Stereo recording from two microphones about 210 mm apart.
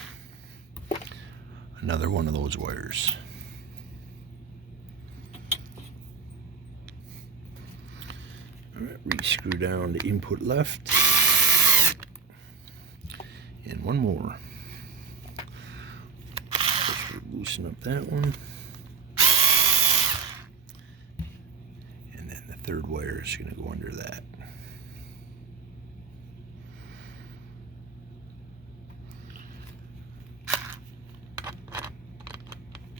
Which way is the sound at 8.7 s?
60° right (ahead or behind).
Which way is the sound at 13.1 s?
50° right (ahead or behind).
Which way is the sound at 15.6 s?
60° right (ahead or behind).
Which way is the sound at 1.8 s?
60° right (ahead or behind).